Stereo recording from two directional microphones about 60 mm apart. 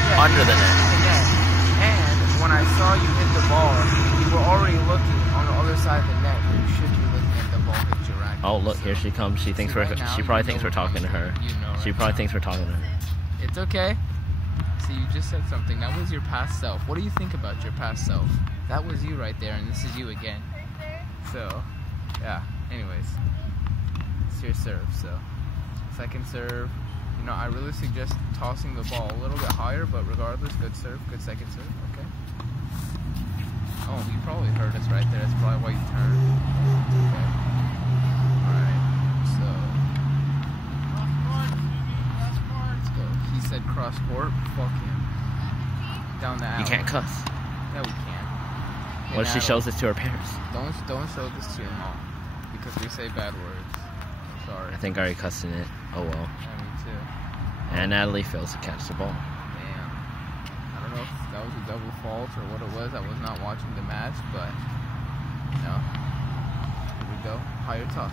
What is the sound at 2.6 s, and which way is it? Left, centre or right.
Speech, left.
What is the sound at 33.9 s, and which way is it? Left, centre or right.
Speech, centre.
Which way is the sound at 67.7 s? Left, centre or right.
Centre.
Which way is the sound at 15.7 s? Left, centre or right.
Centre.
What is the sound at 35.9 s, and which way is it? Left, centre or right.
Speech, centre.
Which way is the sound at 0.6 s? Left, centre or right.
Left.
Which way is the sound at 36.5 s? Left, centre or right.
Left.